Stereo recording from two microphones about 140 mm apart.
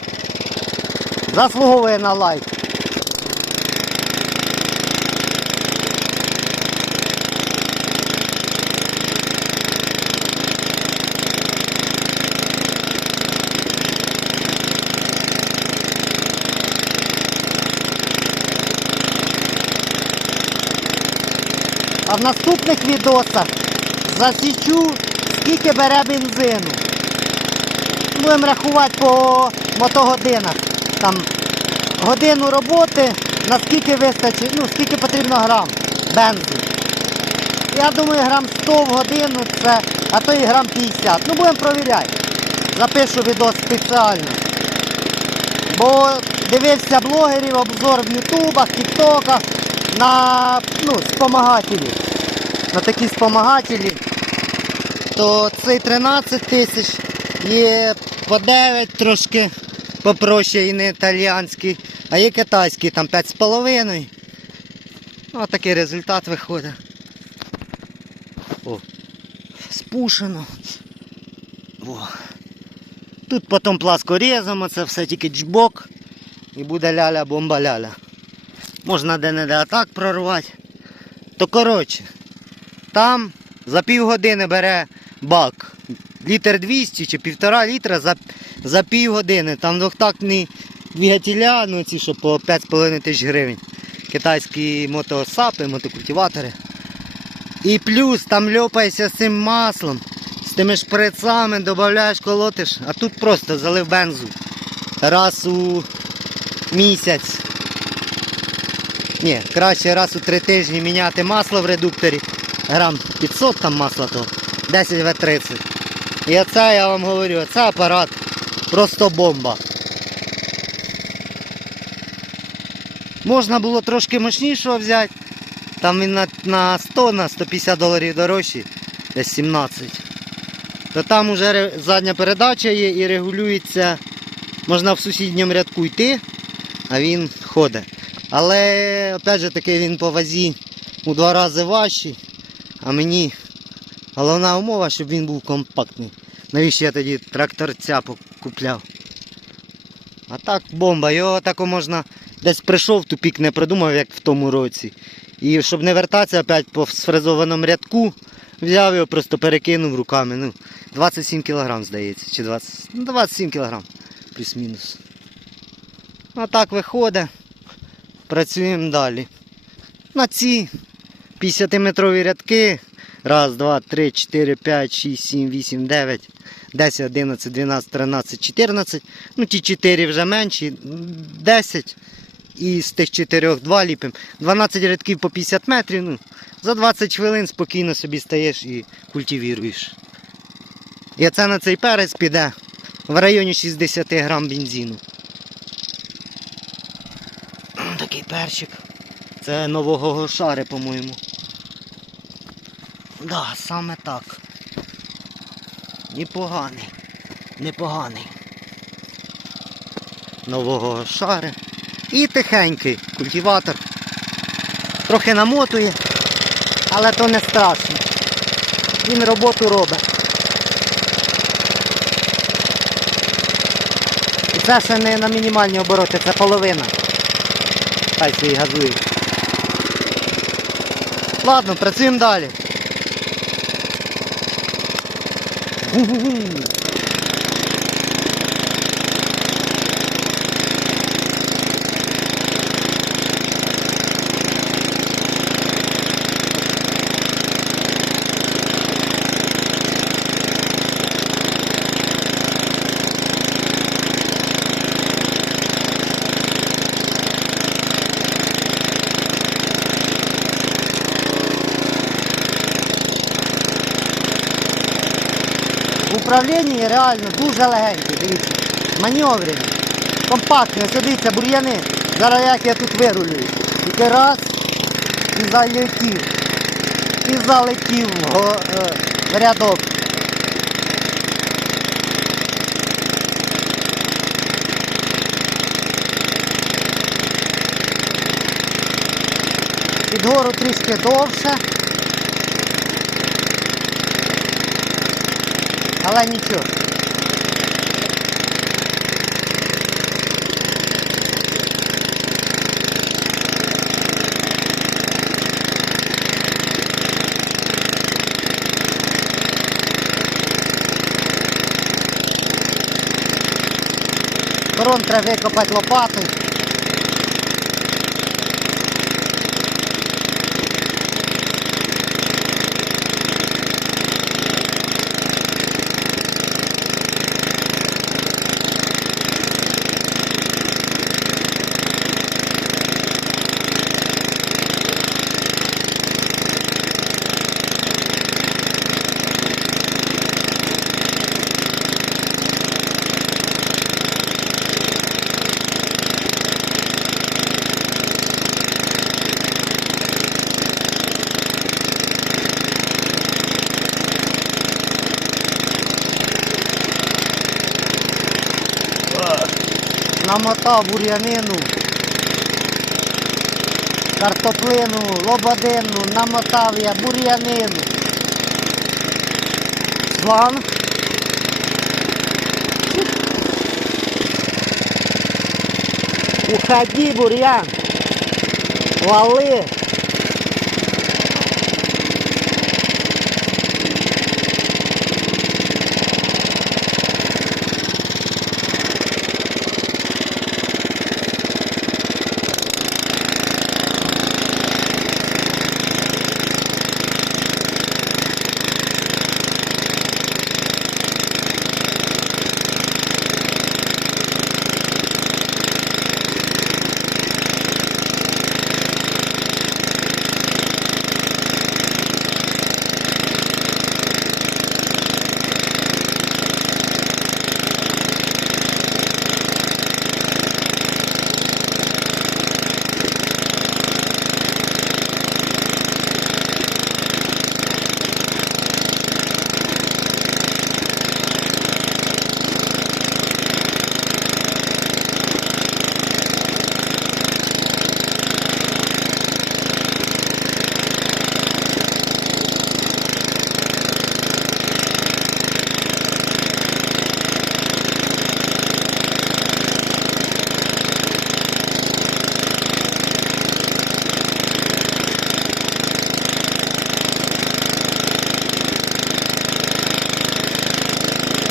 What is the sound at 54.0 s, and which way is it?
Vehicle, 20° right (ahead or behind).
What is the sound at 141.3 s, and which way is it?
Speech, 40° right (ahead or behind).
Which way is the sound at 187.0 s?
5° right (ahead or behind).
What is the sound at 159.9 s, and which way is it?
A man's voice, 20° left (ahead or behind).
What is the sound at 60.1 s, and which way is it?
Speech, 40° right (ahead or behind).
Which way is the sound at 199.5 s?
5° right (ahead or behind).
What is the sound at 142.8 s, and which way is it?
Speech, 15° right (ahead or behind).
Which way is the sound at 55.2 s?
30° right (ahead or behind).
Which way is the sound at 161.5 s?
10° right (ahead or behind).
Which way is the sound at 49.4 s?
20° right (ahead or behind).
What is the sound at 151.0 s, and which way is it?
Speech, centre (ahead or behind).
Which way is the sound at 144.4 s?
30° right (ahead or behind).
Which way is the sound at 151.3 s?
10° right (ahead or behind).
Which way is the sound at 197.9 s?
10° right (ahead or behind).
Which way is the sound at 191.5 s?
Centre (ahead or behind).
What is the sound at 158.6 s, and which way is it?
Speech, 5° left (ahead or behind).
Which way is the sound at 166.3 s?
Centre (ahead or behind).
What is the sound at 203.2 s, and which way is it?
Speech, centre (ahead or behind).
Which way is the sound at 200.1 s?
15° left (ahead or behind).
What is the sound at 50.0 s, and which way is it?
Speech, 5° left (ahead or behind).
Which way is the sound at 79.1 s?
25° right (ahead or behind).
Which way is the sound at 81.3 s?
15° right (ahead or behind).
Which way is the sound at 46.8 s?
Centre (ahead or behind).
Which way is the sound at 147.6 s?
Centre (ahead or behind).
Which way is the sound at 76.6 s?
10° right (ahead or behind).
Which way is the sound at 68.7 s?
Centre (ahead or behind).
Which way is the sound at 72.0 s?
10° right (ahead or behind).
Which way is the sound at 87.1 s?
15° right (ahead or behind).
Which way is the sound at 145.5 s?
45° right (ahead or behind).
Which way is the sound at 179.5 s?
10° right (ahead or behind).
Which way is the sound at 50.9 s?
10° left (ahead or behind).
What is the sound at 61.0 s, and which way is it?
Speech, 20° right (ahead or behind).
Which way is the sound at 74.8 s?
5° right (ahead or behind).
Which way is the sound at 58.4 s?
55° right (ahead or behind).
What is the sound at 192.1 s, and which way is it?
Speech, 15° right (ahead or behind).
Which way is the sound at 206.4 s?
10° left (ahead or behind).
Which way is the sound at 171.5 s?
10° left (ahead or behind).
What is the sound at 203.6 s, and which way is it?
Speech, 15° left (ahead or behind).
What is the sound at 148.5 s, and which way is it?
Speech, 15° right (ahead or behind).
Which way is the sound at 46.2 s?
5° right (ahead or behind).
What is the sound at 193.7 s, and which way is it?
Speech, 5° right (ahead or behind).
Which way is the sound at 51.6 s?
5° right (ahead or behind).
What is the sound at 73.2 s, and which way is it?
Speech, 20° right (ahead or behind).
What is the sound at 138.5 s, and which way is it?
Speech, 30° right (ahead or behind).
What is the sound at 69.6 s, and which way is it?
Speech, 15° right (ahead or behind).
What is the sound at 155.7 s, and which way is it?
Speech, 10° left (ahead or behind).